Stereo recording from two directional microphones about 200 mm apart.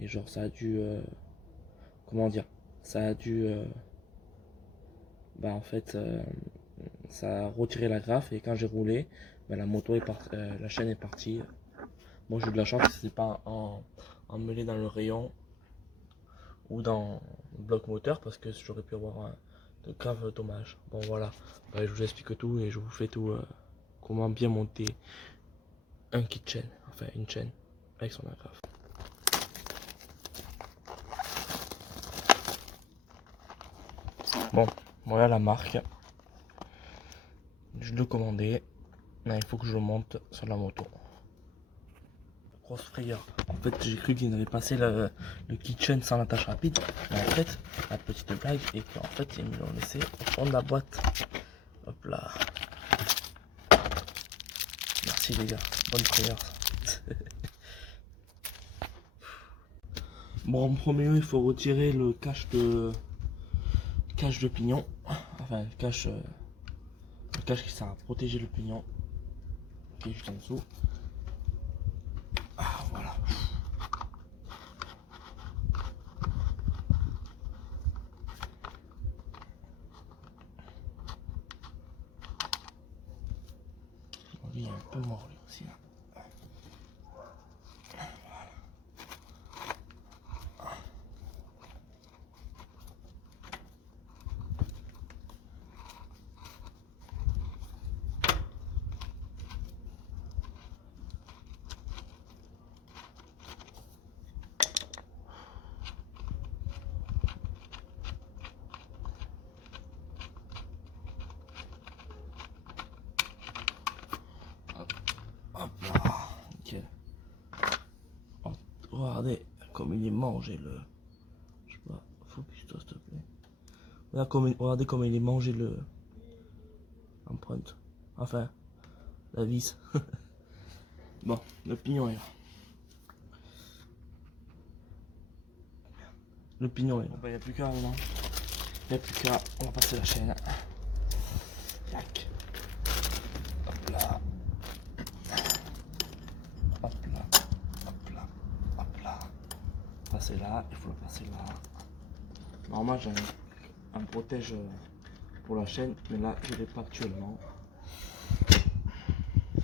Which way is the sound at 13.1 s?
15° left (ahead or behind).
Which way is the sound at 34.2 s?
5° left (ahead or behind).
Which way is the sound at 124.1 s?
20° right (ahead or behind).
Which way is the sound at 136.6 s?
20° right (ahead or behind).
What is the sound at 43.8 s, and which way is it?
Speech, 15° left (ahead or behind).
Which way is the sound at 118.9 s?
30° right (ahead or behind).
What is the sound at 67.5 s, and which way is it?
Speech, 30° right (ahead or behind).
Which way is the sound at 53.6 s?
35° left (ahead or behind).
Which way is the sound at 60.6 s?
35° right (ahead or behind).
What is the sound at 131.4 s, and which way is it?
Speech, 30° right (ahead or behind).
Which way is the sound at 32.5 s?
20° right (ahead or behind).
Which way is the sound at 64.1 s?
30° right (ahead or behind).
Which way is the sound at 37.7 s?
15° left (ahead or behind).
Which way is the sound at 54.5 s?
30° left (ahead or behind).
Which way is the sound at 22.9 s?
Centre (ahead or behind).